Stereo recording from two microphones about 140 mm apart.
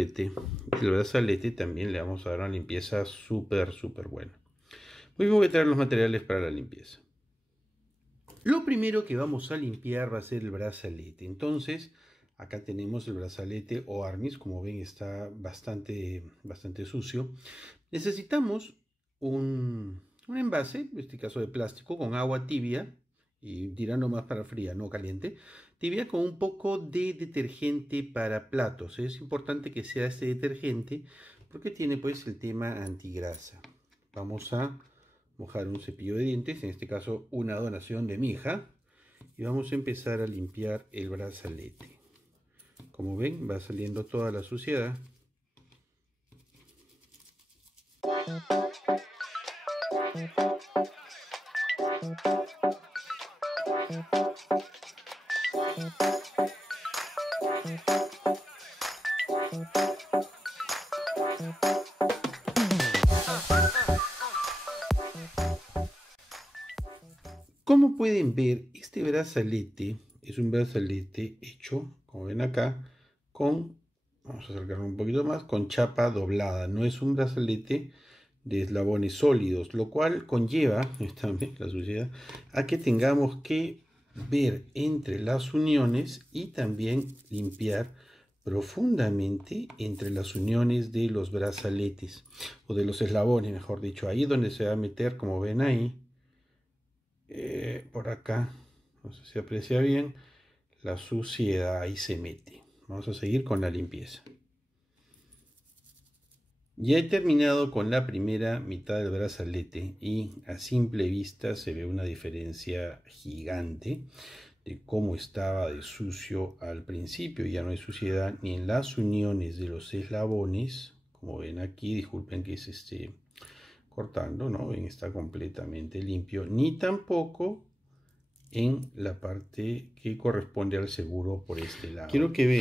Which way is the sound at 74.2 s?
5° right (ahead or behind).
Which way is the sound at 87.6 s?
Centre (ahead or behind).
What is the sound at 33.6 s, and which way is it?
Computer keyboard, centre (ahead or behind).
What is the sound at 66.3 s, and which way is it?
Speech, centre (ahead or behind).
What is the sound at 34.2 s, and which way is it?
Speech, 20° right (ahead or behind).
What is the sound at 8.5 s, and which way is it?
Speech, 10° right (ahead or behind).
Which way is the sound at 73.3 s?
5° left (ahead or behind).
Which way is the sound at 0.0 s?
Centre (ahead or behind).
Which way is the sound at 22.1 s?
10° right (ahead or behind).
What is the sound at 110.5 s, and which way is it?
Speech, centre (ahead or behind).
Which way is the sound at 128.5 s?
Centre (ahead or behind).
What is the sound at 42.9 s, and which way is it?
Speech, 15° right (ahead or behind).